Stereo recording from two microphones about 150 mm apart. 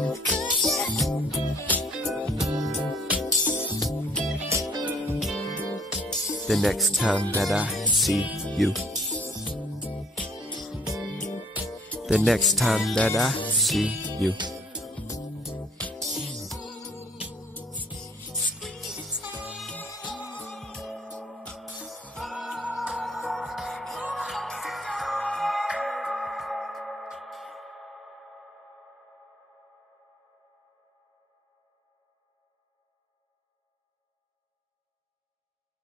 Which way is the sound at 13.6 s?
Centre (ahead or behind).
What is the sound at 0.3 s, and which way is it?
Music, centre (ahead or behind).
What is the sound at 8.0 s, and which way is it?
Music, centre (ahead or behind).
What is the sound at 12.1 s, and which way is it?
Speech, centre (ahead or behind).